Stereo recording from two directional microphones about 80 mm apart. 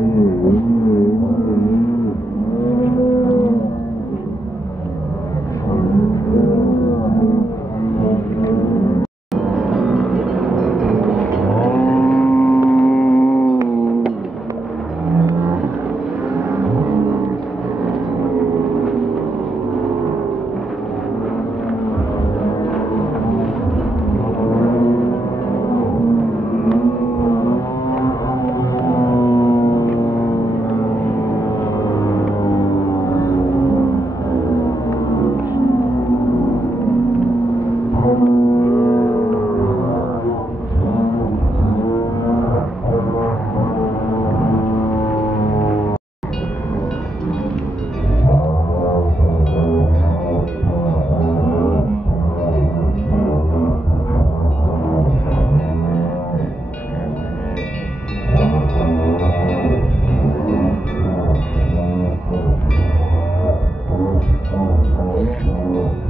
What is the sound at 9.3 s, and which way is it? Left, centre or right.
Music, centre.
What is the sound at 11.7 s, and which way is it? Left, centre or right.
Vehicle, centre.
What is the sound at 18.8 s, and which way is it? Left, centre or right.
Vehicle, centre.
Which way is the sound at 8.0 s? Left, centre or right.
Left.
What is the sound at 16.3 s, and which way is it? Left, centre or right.
Vehicle, right.